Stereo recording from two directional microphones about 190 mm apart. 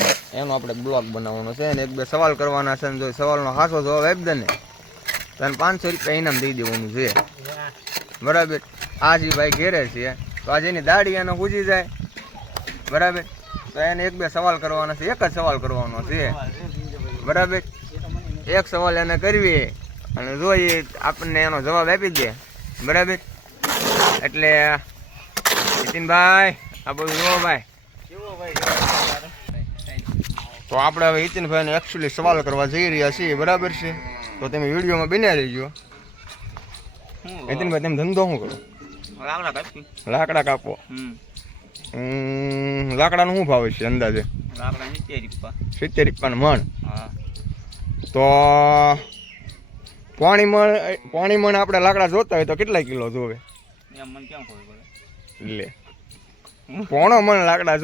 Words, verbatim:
એનો આપણે બ્લોગ બનાવવાનો છે અને એક બે સવાલ કરવાના છે. જો સવાલનો ખાસો જવાબ આપી દે ને તને પાંચસો રૂપિયા ઇનામ દઈ દેવાનું છે. બરાબર. આજ એ ભાઈ ઘેરે છે તો આજે એની દાડી એને પૂજી જાય. બરાબર. તો એને એક બે સવાલ કરવાના છે. એક જ સવાલ કરવાનો છે. બરાબર. એક સવાલ એને કરવી અને જો એ આપણને એનો જવાબ આપી દે. બરાબર. એટલે નીતિનભાઈ આ બધું જુઓ ભાઈ. તો આપણે હવે નીતિનભાઈને એકચ્યુઅલી સવાલ કરવા જઈ રહ્યા છીએ. બરાબર છે. તો તમે વિડીયોમાં બન્યા રહીજો. નીતિનભાઈ તમે ધંધો શું કરો? લાકડા કાપી. લાકડા કાપો. હમ લાકડાનો શું ભાવ છે અંદાજે? લાકડા સિત્તેર રૂપિયા. સિત્તેર રૂપિયાનું મણ. હા. તો પાણી મણ પાણી મણ આપણે લાકડા જોતા હોય તો કેટલા કિલો જોવે? એમ મને કેમ ખબર પડે? એટલે પોણો મણ લાકડા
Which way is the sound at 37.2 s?
Centre (ahead or behind).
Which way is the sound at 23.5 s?
15° right (ahead or behind).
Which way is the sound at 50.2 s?
10° left (ahead or behind).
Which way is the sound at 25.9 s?
10° left (ahead or behind).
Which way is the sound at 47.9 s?
15° left (ahead or behind).